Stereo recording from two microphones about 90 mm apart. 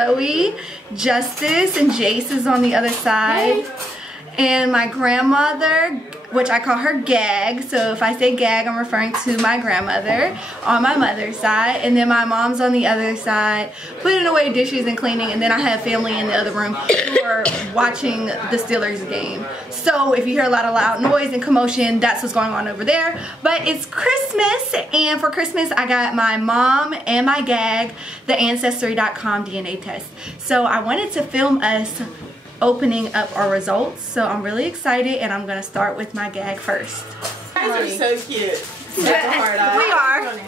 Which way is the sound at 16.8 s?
10° left (ahead or behind).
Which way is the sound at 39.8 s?
15° right (ahead or behind).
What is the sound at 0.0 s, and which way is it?
A woman's voice, 5° right (ahead or behind).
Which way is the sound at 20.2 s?
10° right (ahead or behind).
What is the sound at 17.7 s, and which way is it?
A woman's voice, 10° right (ahead or behind).